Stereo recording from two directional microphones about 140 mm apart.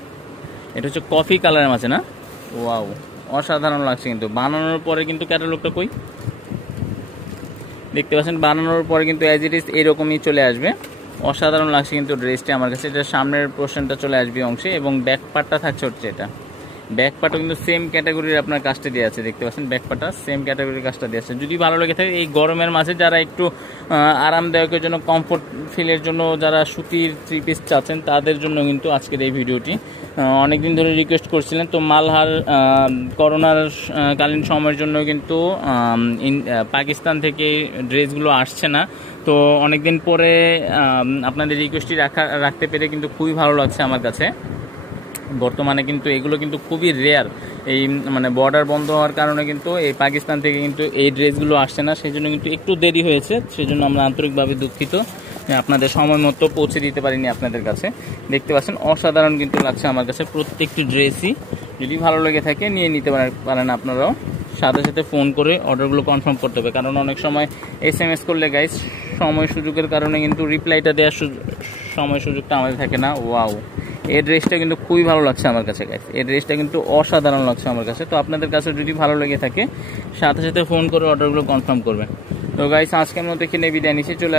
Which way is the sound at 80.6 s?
80° left.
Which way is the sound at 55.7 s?
90° left.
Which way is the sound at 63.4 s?
25° left (ahead or behind).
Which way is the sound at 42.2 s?
25° left (ahead or behind).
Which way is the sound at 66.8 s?
45° left (ahead or behind).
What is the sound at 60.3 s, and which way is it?
Speech, 60° left (ahead or behind).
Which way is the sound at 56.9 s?
25° left (ahead or behind).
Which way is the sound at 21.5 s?
40° left (ahead or behind).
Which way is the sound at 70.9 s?
45° left (ahead or behind).